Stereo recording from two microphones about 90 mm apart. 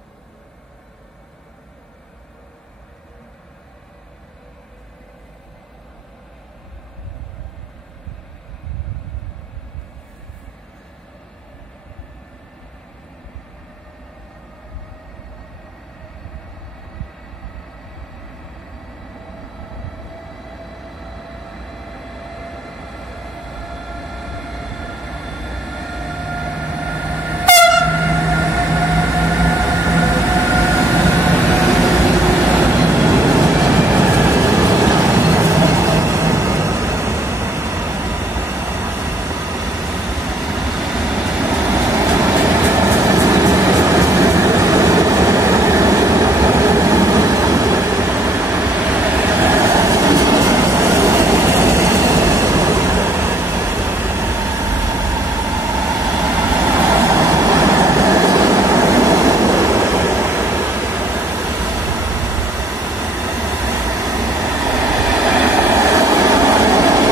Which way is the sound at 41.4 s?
20° right (ahead or behind).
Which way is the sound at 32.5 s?
20° right (ahead or behind).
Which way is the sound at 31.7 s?
Centre (ahead or behind).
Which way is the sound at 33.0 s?
35° right (ahead or behind).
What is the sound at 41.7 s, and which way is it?
Vehicle, 35° right (ahead or behind).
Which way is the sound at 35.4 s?
35° right (ahead or behind).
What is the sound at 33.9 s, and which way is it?
Train, 25° right (ahead or behind).